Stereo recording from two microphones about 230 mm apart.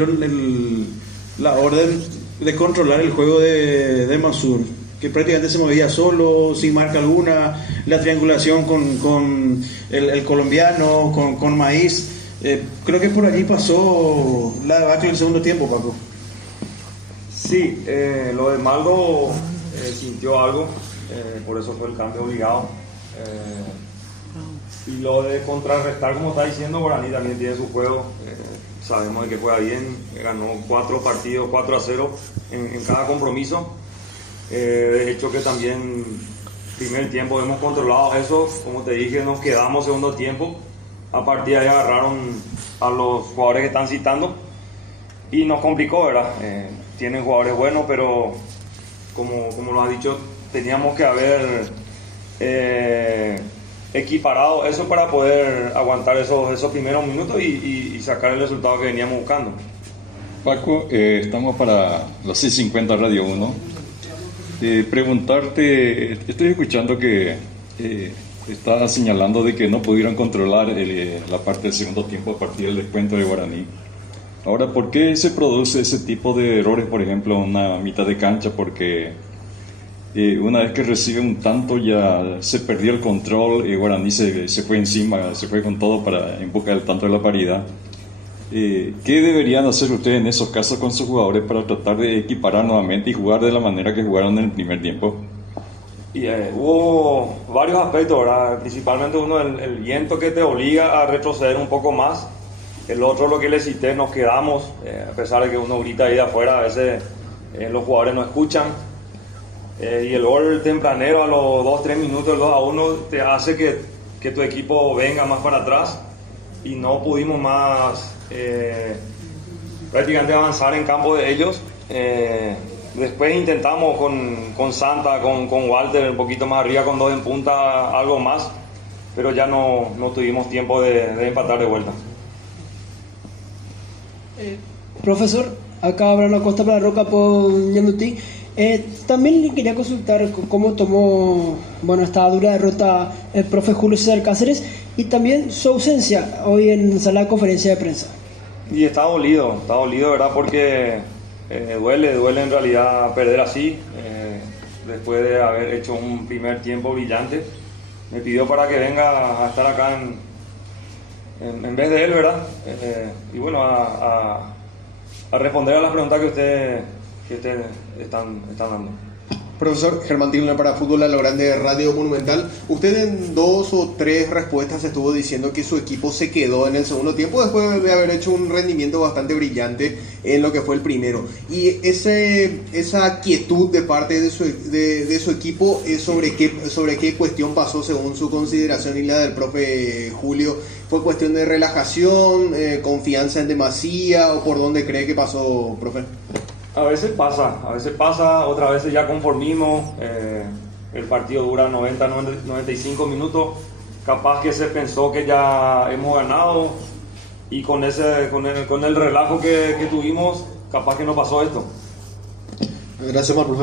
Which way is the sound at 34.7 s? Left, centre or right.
Left.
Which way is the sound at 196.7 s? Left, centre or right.
Left.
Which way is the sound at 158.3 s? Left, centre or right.
Left.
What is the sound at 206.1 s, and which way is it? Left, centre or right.
Speech, left.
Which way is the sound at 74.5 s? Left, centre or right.
Left.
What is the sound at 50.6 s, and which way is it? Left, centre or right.
A man's voice, left.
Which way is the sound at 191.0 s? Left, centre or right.
Left.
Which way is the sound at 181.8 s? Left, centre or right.
Left.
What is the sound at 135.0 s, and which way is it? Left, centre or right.
A man's voice, left.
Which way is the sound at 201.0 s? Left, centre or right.
Left.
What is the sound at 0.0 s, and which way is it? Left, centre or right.
A man's voice, left.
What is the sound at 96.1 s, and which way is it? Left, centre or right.
A man's voice, left.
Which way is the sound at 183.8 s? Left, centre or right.
Left.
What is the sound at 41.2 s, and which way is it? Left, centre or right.
A man's voice, left.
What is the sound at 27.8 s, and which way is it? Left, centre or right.
Speech, left.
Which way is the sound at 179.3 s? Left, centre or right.
Left.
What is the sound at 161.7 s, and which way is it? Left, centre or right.
A man's voice, left.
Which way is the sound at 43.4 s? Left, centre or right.
Left.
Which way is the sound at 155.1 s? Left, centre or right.
Left.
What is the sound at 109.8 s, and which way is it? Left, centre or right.
A man's voice, left.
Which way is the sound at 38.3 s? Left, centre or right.
Left.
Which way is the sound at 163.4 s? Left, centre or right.
Left.